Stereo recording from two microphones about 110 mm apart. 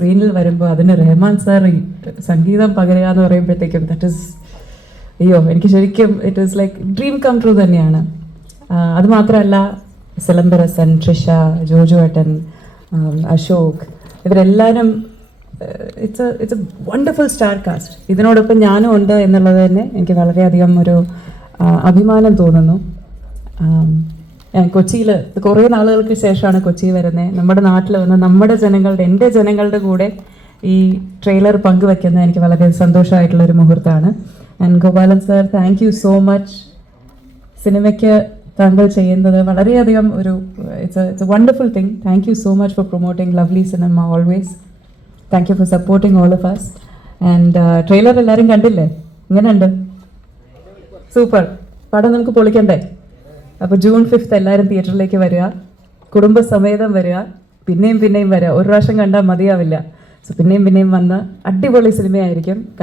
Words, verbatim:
സ്ക്രീനിൽ വരുമ്പോൾ അതിന് റഹ്മാൻ സാർ സംഗീതം പകരുക എന്ന് പറയുമ്പോഴത്തേക്കും ദാറ്റ് ഇസ് അയ്യോ എനിക്ക് ശരിക്കും it is like dream come true തന്നെയാണ്. അത് മാത്രമല്ല സിലംബരസൻ, ട്രിഷ, ജോജു ഏട്ടൻ, അശോക്, ഇവരെല്ലാവരും it's it's A wonderful star cast. ഇതിനോടൊപ്പം ഞാനും ഉണ്ട് എന്നുള്ളത് തന്നെ എനിക്ക് വളരെയധികം ഒരു അഭിമാനം തോന്നുന്നു. ഞാൻ കൊച്ചിയിൽ കുറേ നാളുകൾക്ക് ശേഷമാണ് കൊച്ചി വരുന്നത്. നമ്മുടെ നാട്ടിൽ വന്ന് നമ്മുടെ ജനങ്ങളുടെ എൻ്റെ ജനങ്ങളുടെ കൂടെ ഈ ട്രെയിലർ പങ്കുവെക്കുന്നത് എനിക്ക് വളരെ സന്തോഷമായിട്ടുള്ളൊരു മുഹൂർത്തമാണ്. And Gopalan sir, thank you so much. സിനിമയ്ക്ക് താങ്കൾ ചെയ്യുന്നത് വളരെയധികം ഒരു it's it's A wonderful thing. Thank you so much for promoting lovely cinema always. Thank you for supporting all of us. And trailer എല്ലാവരും കണ്ടില്ലേ? എങ്ങനെയുണ്ട്? സൂപ്പർ. പടം നമുക്ക് പൊളിക്കണ്ടേ? അപ്പോൾ ജൂൺ ഫിഫ്ത്ത് എല്ലാവരും തിയേറ്ററിലേക്ക് വരിക, കുടുംബസമേതം വരിക, പിന്നെയും പിന്നെയും വരിക. ഒരു പ്രാവശ്യം കണ്ടാൽ മതിയാവില്ല. സോ പിന്നെയും പിന്നെയും വന്ന് അടിപൊളി സിനിമയായിരിക്കും.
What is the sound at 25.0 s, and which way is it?
Speech, 5° right (ahead or behind).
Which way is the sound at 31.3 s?
5° left (ahead or behind).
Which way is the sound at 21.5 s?
10° left (ahead or behind).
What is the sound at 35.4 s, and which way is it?
A woman's voice, 20° left (ahead or behind).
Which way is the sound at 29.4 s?
Centre (ahead or behind).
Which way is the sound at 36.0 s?
Centre (ahead or behind).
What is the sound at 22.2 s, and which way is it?
A man's voice, 10° left (ahead or behind).